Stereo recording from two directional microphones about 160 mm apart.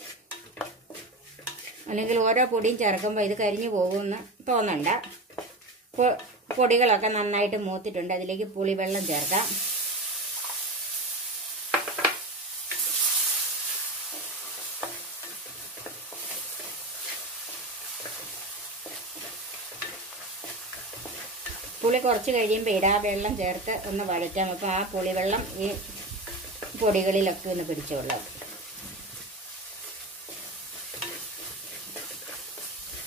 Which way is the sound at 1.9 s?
50° right (ahead or behind).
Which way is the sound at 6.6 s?
45° right (ahead or behind).